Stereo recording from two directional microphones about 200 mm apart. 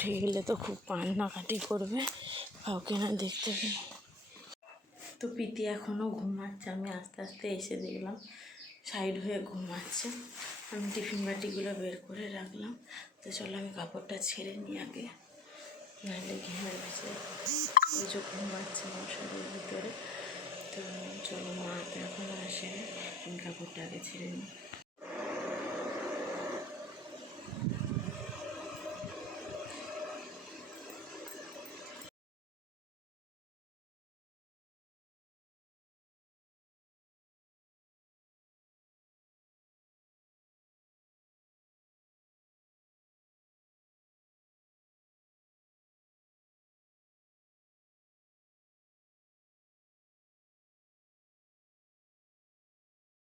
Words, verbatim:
উঠে গেলে তো খুব কান্নাকাটি করবে, কাউকে না দেখতে পেলে। তো প্রীতি এখনও ঘুমাচ্ছে, আমি আস্তে আস্তে এসে দেখলাম সাইড হয়ে ঘুমাচ্ছে। আমি টিফিন বাটিগুলো বের করে রাখলাম। তো চলো আমি কাপড়টা ছেড়ে নিই আগে, নাহলে ঘেমে গেছে, ওই যে ঘুমাচ্ছে মশারির ভিতরে। তো চলো, মা তো এখনও আসে, আমি কাপড়টা আগে ছেড়ে নিই।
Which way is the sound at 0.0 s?
10° right (ahead or behind).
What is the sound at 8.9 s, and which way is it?
Speech, centre (ahead or behind).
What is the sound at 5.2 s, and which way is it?
Speech, centre (ahead or behind).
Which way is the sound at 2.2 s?
25° right (ahead or behind).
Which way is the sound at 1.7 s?
15° right (ahead or behind).